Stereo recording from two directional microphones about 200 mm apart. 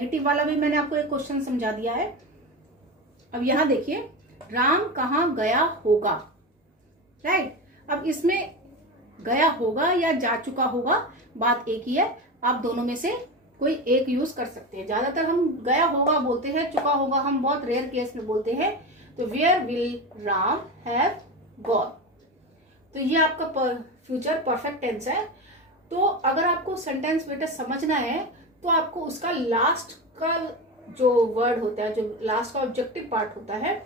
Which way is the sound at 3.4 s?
45° right (ahead or behind).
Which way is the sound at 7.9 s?
45° right (ahead or behind).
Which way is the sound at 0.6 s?
40° right (ahead or behind).